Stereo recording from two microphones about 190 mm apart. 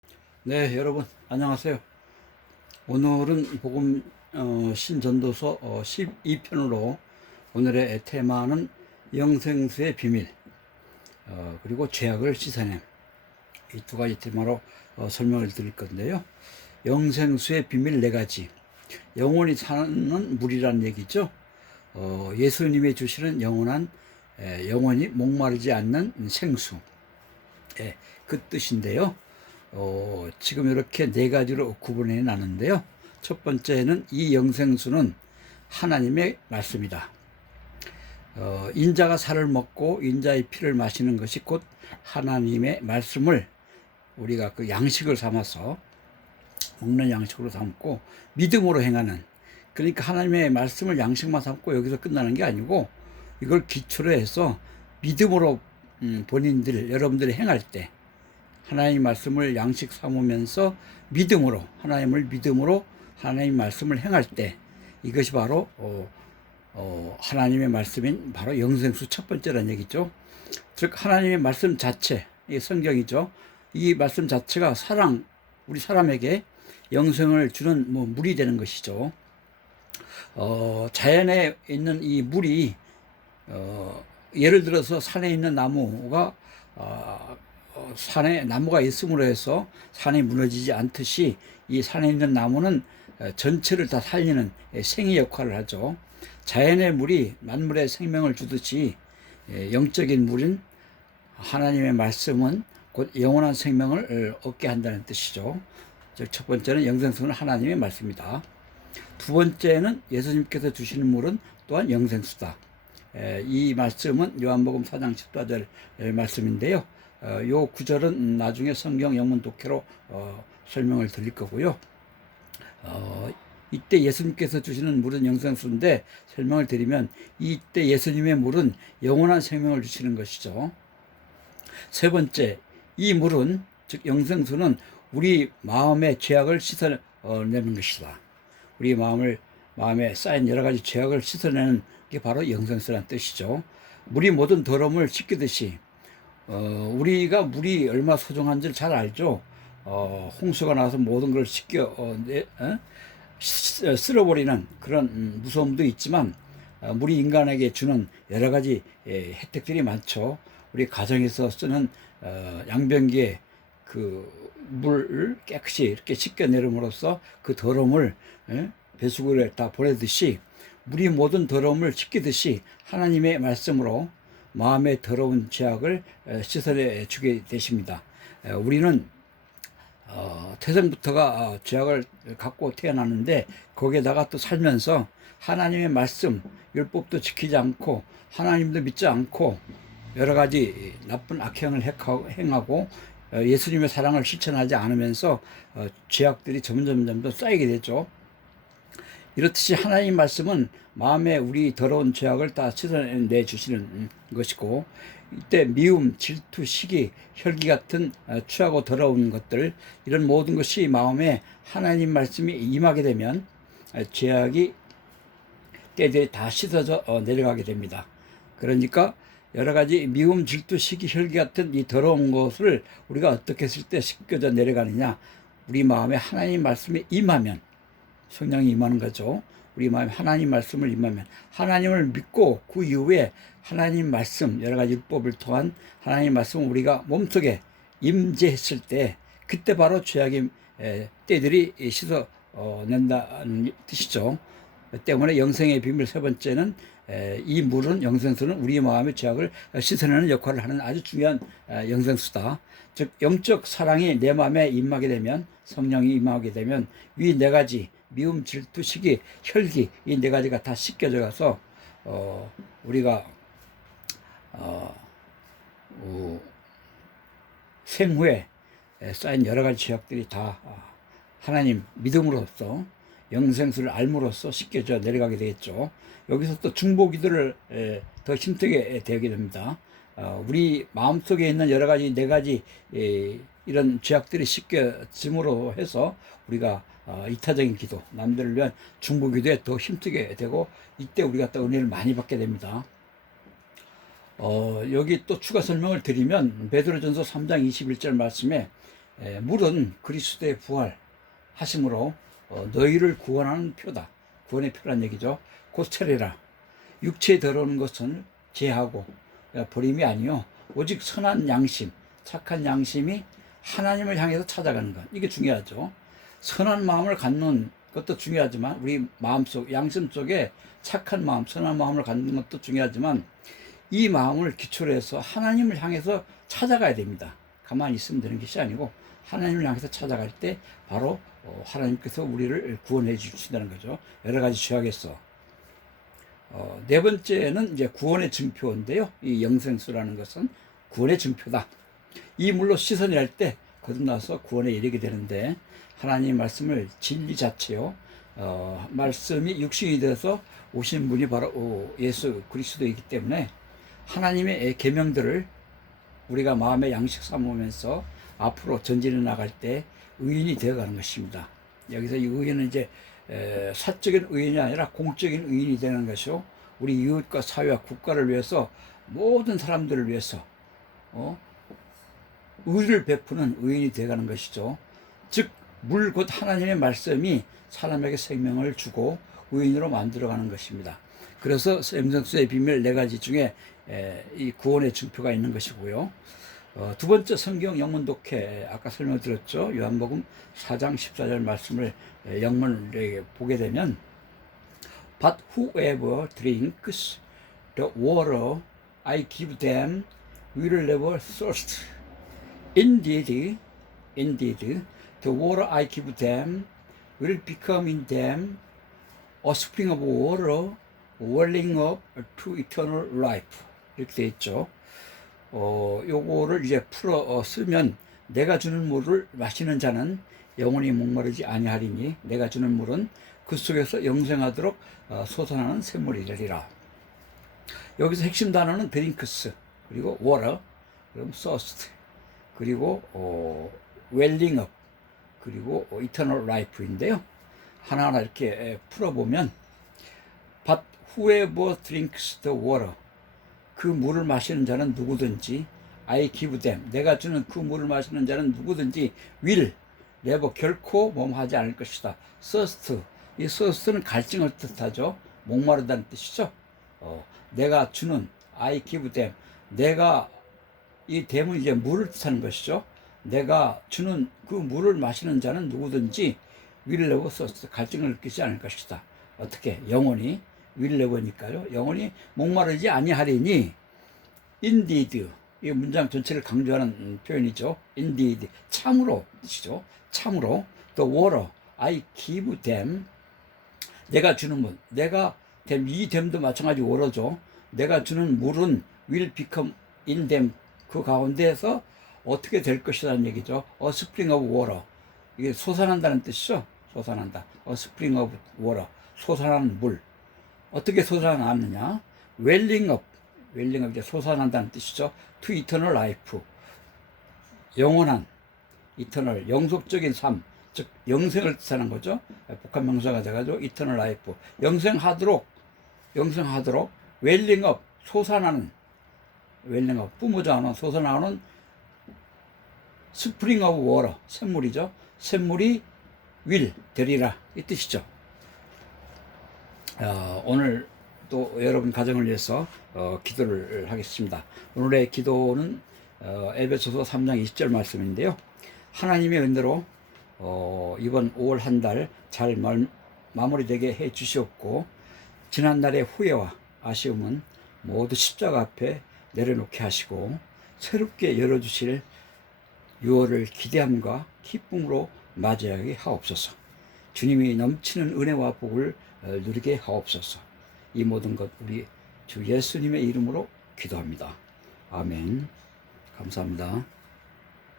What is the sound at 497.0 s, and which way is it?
Speech, 60° left (ahead or behind).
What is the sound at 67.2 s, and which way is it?
Speech, 60° left (ahead or behind).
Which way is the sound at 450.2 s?
60° left (ahead or behind).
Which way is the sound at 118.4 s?
60° left (ahead or behind).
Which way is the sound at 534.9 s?
60° left (ahead or behind).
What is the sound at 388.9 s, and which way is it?
Speech, 60° left (ahead or behind).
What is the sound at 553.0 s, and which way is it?
Speech, 60° left (ahead or behind).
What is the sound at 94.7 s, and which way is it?
Speech, 60° left (ahead or behind).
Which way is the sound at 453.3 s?
60° left (ahead or behind).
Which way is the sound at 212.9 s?
60° left (ahead or behind).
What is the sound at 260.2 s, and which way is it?
Speech, 55° left (ahead or behind).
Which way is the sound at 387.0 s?
60° left (ahead or behind).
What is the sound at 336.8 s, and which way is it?
Speech, 60° left (ahead or behind).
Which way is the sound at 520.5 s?
60° left (ahead or behind).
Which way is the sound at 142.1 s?
55° left (ahead or behind).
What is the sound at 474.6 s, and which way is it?
Speech, 60° left (ahead or behind).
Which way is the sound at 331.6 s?
60° left (ahead or behind).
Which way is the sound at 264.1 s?
60° left (ahead or behind).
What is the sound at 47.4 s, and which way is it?
Speech, 60° left (ahead or behind).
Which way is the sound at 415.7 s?
60° left (ahead or behind).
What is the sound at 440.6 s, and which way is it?
Speech, 60° left (ahead or behind).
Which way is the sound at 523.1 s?
60° left (ahead or behind).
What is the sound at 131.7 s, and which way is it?
Speech, 60° left (ahead or behind).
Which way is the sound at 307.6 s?
60° left (ahead or behind).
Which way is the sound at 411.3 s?
60° left (ahead or behind).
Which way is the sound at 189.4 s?
60° left (ahead or behind).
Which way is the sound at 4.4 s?
60° left (ahead or behind).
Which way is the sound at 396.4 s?
60° left (ahead or behind).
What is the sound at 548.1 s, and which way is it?
Speech, 60° left (ahead or behind).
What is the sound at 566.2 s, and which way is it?
Speech, 60° left (ahead or behind).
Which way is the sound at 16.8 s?
60° left (ahead or behind).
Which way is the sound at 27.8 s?
60° left (ahead or behind).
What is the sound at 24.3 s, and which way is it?
Speech, 60° left (ahead or behind).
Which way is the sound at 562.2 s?
60° left (ahead or behind).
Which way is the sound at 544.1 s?
60° left (ahead or behind).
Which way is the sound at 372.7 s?
60° left (ahead or behind).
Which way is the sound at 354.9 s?
60° left (ahead or behind).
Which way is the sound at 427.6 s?
60° left (ahead or behind).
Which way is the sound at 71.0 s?
60° left (ahead or behind).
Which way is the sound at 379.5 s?
60° left (ahead or behind).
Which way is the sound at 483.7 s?
60° left (ahead or behind).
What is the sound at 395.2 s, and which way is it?
Speech, 60° left (ahead or behind).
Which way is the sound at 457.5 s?
60° left (ahead or behind).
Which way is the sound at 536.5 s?
60° left (ahead or behind).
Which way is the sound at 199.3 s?
60° left (ahead or behind).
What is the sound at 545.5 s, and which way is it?
Speech, 60° left (ahead or behind).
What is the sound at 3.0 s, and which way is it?
Speech, 55° left (ahead or behind).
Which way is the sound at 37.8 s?
60° left (ahead or behind).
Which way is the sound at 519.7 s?
60° left (ahead or behind).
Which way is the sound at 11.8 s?
60° left (ahead or behind).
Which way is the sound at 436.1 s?
60° left (ahead or behind).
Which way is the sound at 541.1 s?
60° left (ahead or behind).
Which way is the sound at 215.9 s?
55° left (ahead or behind).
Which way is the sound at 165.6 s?
60° left (ahead or behind).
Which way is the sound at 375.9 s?
60° left (ahead or behind).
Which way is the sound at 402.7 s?
60° left (ahead or behind).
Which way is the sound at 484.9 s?
60° left (ahead or behind).